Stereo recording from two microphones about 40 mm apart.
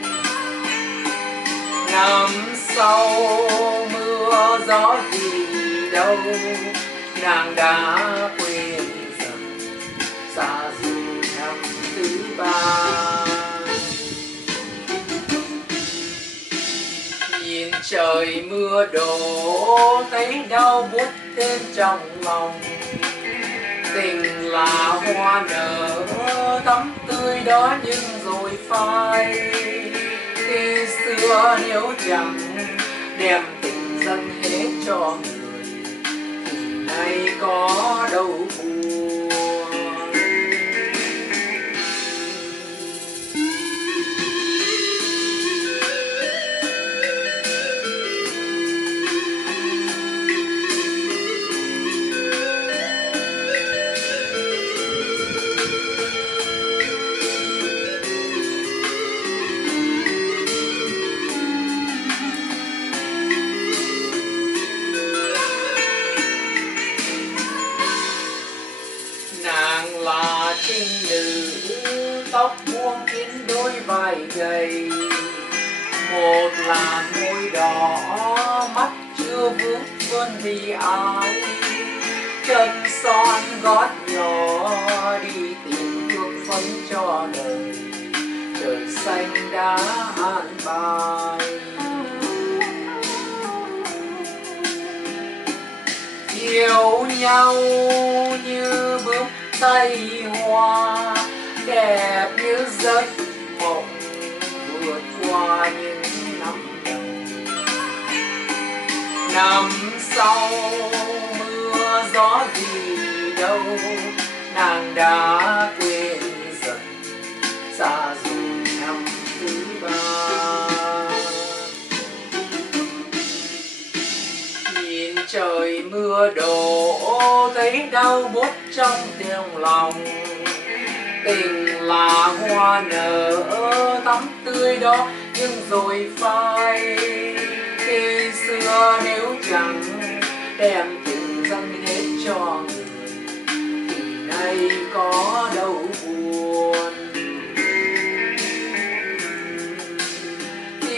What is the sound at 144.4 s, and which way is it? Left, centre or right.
Music, centre.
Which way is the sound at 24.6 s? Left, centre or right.
Centre.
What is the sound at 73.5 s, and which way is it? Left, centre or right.
Speech, right.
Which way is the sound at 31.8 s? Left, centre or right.
Centre.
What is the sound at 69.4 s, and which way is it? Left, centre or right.
Music, centre.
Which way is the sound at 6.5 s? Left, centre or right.
Left.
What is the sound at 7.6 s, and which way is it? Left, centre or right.
Music, centre.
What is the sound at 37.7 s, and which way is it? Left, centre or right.
Music, right.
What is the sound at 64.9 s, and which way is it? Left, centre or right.
Music, left.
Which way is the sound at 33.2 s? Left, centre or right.
Centre.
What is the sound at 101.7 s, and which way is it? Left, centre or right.
Music, centre.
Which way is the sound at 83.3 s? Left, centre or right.
Centre.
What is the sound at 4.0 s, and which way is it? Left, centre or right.
Music, centre.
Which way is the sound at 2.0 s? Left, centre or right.
Centre.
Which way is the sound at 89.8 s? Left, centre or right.
Centre.